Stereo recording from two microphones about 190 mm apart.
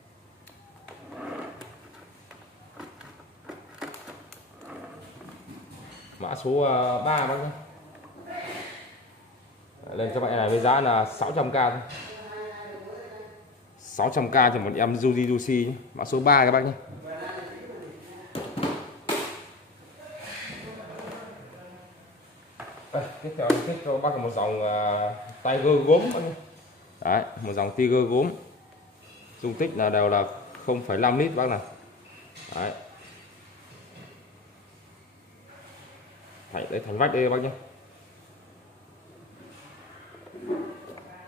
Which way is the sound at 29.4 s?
45° left (ahead or behind).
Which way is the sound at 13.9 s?
45° left (ahead or behind).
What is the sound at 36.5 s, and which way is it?
Speech, 45° left (ahead or behind).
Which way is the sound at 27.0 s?
50° left (ahead or behind).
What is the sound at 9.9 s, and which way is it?
Speech, 30° left (ahead or behind).